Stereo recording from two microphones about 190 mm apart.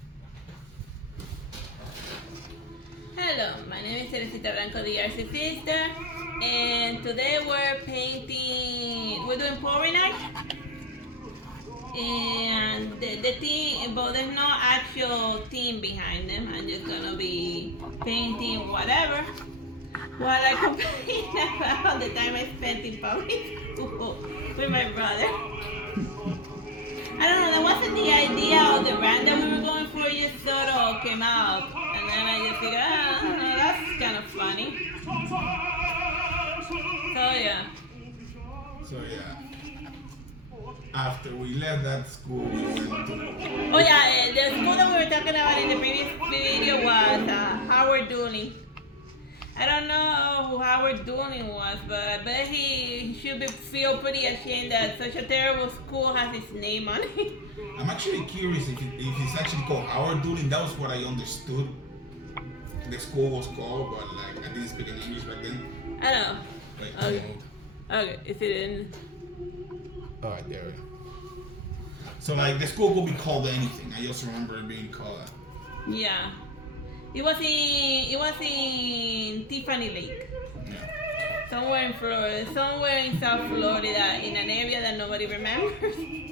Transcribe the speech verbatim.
Hello, my name is Teresita Blanco, the artista, and today we're painting, we're doing pouring art, and the, the theme, but there's no actual theme behind them. I'm just gonna be painting whatever, while I complain about the time I spent in public school with my brother. I don't know, that wasn't the idea of the brand that we were going for, it just sort of came out. And then I just figured, ah, oh, that's kind of funny. So yeah. So yeah. After we left that school, we went to... Oh yeah, the school that we were talking about in the previous video was uh, Howard Dooley. I don't know who Howard Dooley was, but I bet he, he should be, feel pretty ashamed that such a terrible school has his name on it. I'm actually curious if, it, if it's actually called Howard Dooley. That was what I understood the school was called, but like I didn't speak in English back then. I know. Like, okay. Okay, is it in? Alright, there we go. So like the school could be called anything. I just remember it being called that. Yeah. It was in it was in Tiffany Lake. Yeah. Somewhere in Florida, somewhere in South Florida, in an area that nobody remembers.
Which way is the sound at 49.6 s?
60° left (ahead or behind).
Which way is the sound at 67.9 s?
75° left (ahead or behind).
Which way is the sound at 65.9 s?
70° left (ahead or behind).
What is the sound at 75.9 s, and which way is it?
A man's voice, 60° left (ahead or behind).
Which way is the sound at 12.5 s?
55° left (ahead or behind).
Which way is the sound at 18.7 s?
50° left (ahead or behind).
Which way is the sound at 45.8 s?
60° left (ahead or behind).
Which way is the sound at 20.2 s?
50° left (ahead or behind).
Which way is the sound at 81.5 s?
60° left (ahead or behind).